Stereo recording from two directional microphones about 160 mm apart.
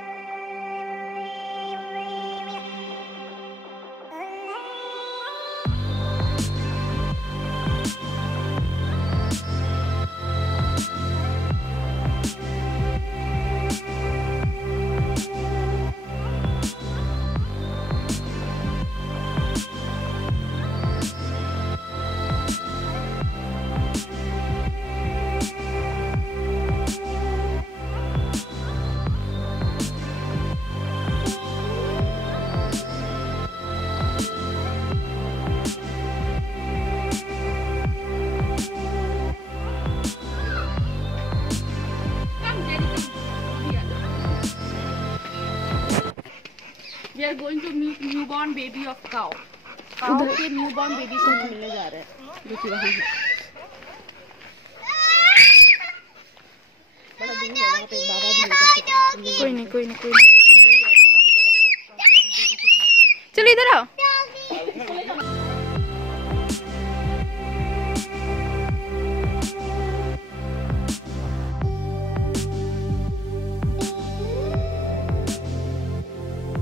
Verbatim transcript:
We are going to meet newborn baby of cow. Cow के newborn baby से मिलने जा रहे हैं. देखिए वहाँ है. बड़ा दूर है वहाँ पे बाबा भी है. कोई नहीं कोई नहीं कोई नहीं. चलो इधर आओ.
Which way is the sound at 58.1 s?
Centre (ahead or behind).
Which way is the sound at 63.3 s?
Centre (ahead or behind).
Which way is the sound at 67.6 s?
Centre (ahead or behind).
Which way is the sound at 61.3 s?
50° right (ahead or behind).